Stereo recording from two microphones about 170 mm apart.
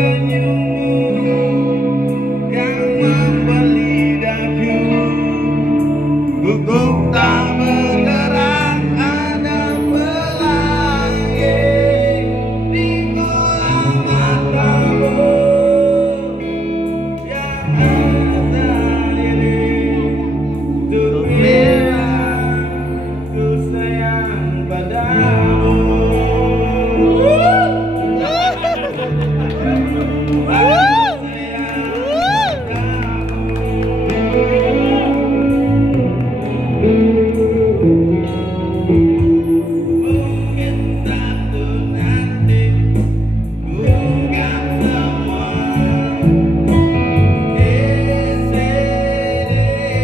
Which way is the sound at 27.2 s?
45° right (ahead or behind).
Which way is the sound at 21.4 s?
Centre (ahead or behind).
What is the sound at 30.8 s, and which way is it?
Music, centre (ahead or behind).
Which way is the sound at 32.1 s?
Centre (ahead or behind).